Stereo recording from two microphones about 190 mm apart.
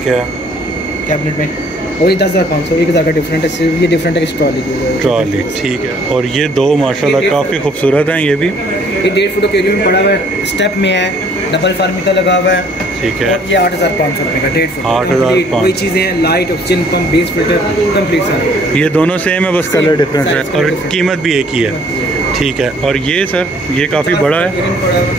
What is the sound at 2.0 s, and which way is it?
Speech, 60° left (ahead or behind).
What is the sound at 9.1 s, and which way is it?
Speech, 65° left (ahead or behind).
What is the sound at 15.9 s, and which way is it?
Speech, 55° left (ahead or behind).